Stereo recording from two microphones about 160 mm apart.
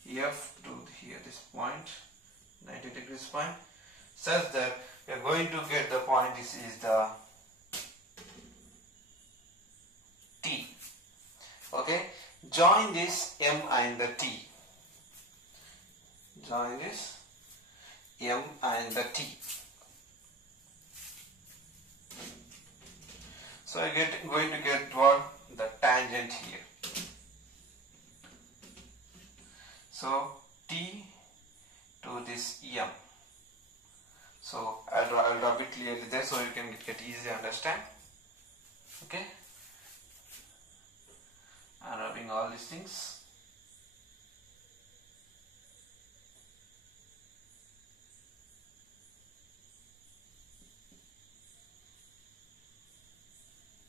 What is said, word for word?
F to here, this point, ninety degrees point, such that we are going to get the point. This is the T. Okay, join this M and the T. Join this M and the T. So I get going to get what? The tangent here. So T to this M. So I'll draw, I'll draw a bit clearly there so you can get easy understand. Okay. I'm rubbing all these things.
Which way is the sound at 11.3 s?
25° left (ahead or behind).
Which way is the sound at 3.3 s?
5° right (ahead or behind).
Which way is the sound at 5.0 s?
5° right (ahead or behind).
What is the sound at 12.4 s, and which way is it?
Speech, 25° left (ahead or behind).